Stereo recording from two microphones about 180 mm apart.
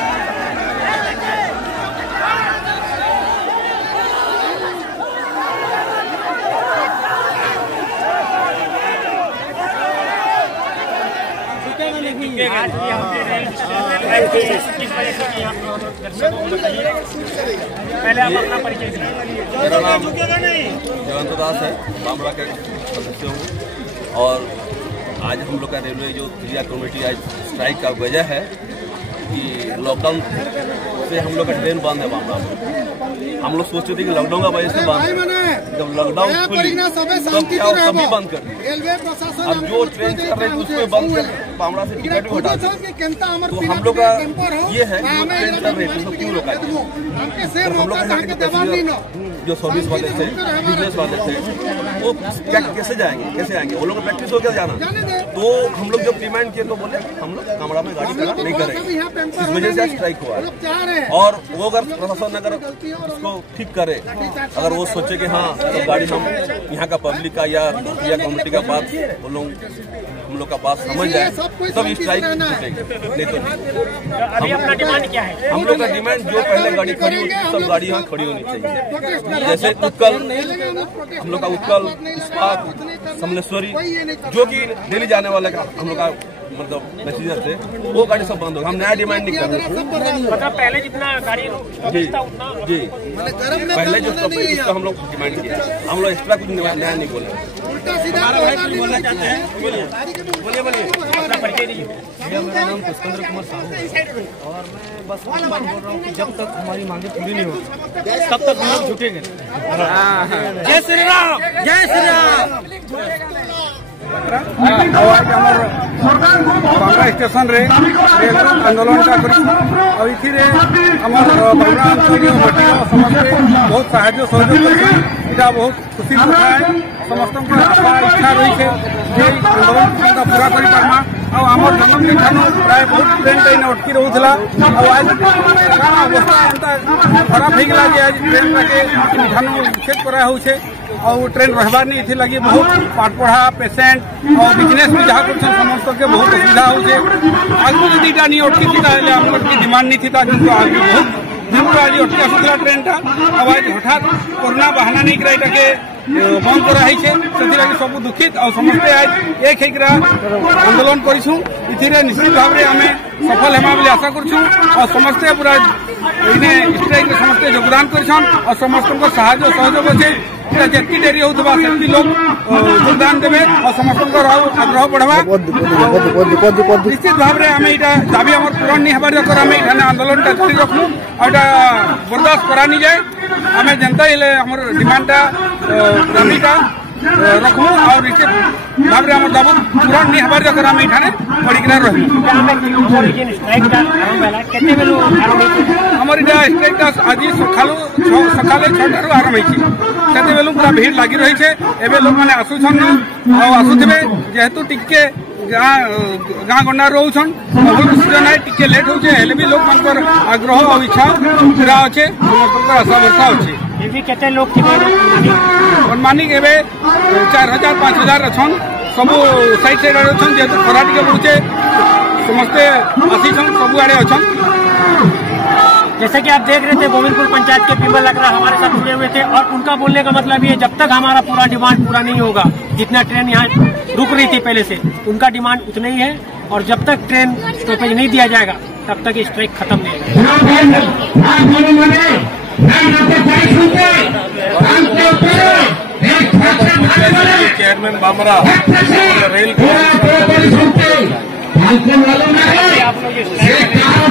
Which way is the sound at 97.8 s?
60° right (ahead or behind).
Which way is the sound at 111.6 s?
65° right (ahead or behind).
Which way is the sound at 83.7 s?
60° right (ahead or behind).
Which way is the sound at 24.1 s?
10° right (ahead or behind).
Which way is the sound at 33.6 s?
45° right (ahead or behind).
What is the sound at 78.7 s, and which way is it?
Speech, 55° right (ahead or behind).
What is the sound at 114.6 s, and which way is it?
Speech, 30° left (ahead or behind).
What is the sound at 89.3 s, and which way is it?
Speech, 60° right (ahead or behind).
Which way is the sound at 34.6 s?
55° right (ahead or behind).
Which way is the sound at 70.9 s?
55° right (ahead or behind).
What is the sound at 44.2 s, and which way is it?
Speech, 60° right (ahead or behind).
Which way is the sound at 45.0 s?
60° right (ahead or behind).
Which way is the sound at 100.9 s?
35° left (ahead or behind).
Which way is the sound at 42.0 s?
60° right (ahead or behind).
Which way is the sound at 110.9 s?
10° right (ahead or behind).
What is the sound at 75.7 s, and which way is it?
Speech, 55° right (ahead or behind).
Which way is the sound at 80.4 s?
60° right (ahead or behind).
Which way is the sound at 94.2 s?
60° right (ahead or behind).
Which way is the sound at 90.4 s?
5° left (ahead or behind).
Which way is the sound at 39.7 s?
10° right (ahead or behind).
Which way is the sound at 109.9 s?
25° right (ahead or behind).